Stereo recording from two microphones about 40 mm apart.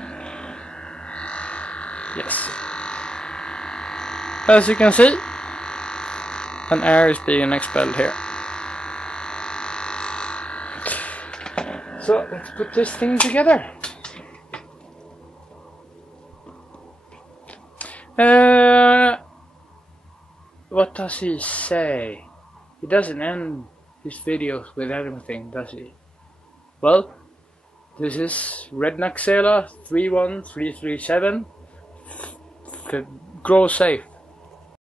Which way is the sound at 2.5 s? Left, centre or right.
Left.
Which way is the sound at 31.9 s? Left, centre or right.
Left.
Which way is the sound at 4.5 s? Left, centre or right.
Left.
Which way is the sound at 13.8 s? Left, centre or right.
Left.